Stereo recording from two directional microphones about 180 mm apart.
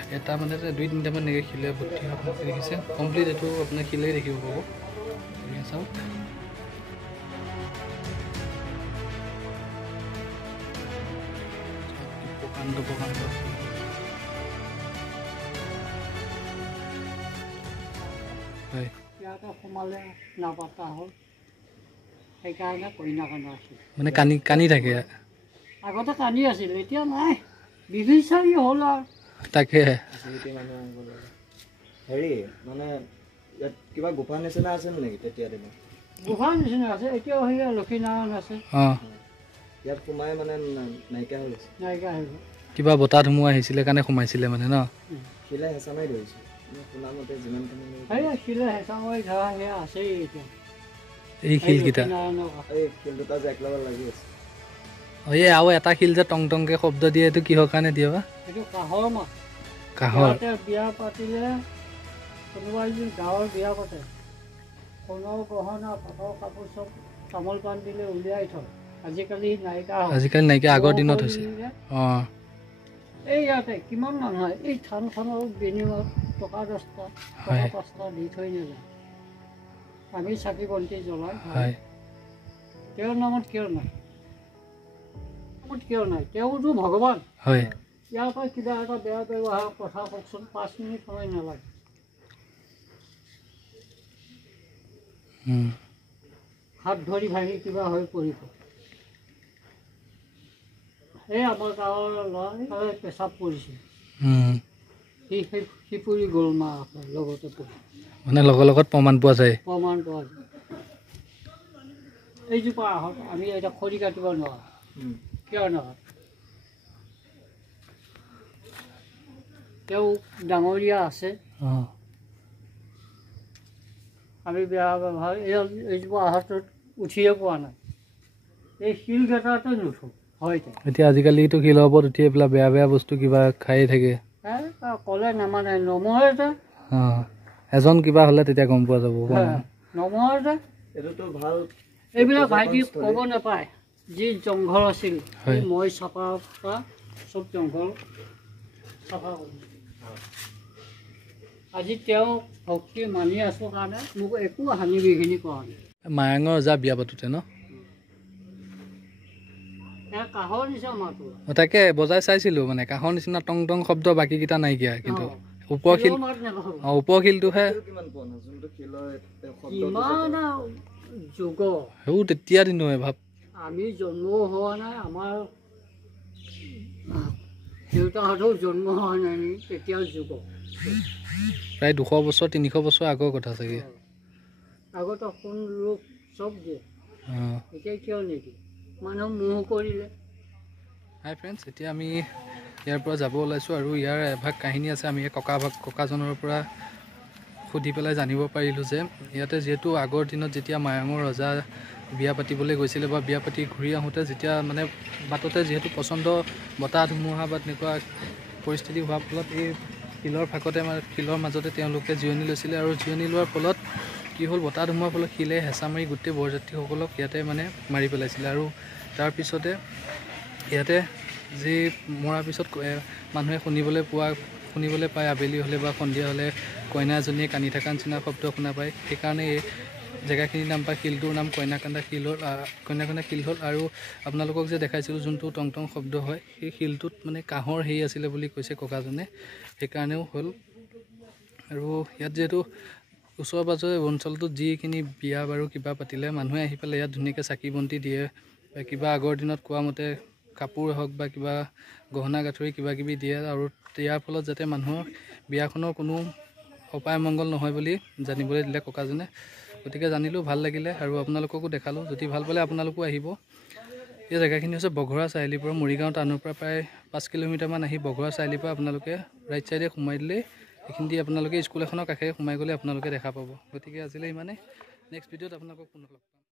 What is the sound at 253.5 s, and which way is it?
Speech, centre (ahead or behind).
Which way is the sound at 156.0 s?
15° right (ahead or behind).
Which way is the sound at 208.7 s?
10° right (ahead or behind).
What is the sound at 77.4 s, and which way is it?
A man's voice, 10° right (ahead or behind).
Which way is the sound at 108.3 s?
Centre (ahead or behind).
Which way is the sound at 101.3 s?
15° right (ahead or behind).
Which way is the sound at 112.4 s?
25° right (ahead or behind).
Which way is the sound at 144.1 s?
20° right (ahead or behind).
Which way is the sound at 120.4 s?
15° right (ahead or behind).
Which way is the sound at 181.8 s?
10° right (ahead or behind).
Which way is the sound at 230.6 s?
Centre (ahead or behind).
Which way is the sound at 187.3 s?
10° right (ahead or behind).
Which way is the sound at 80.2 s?
20° right (ahead or behind).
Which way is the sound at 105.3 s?
15° right (ahead or behind).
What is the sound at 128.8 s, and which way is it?
A man's voice, 5° right (ahead or behind).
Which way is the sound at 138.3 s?
15° right (ahead or behind).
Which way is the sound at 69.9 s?
10° right (ahead or behind).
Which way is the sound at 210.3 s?
5° right (ahead or behind).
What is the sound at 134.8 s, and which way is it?
Speech, 10° right (ahead or behind).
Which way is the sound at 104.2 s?
5° right (ahead or behind).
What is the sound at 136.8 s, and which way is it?
Speech, 20° right (ahead or behind).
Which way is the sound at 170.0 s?
20° right (ahead or behind).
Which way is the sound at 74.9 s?
30° right (ahead or behind).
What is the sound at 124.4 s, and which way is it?
A man's voice, 5° right (ahead or behind).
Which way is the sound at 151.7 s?
55° right (ahead or behind).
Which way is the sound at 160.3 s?
15° right (ahead or behind).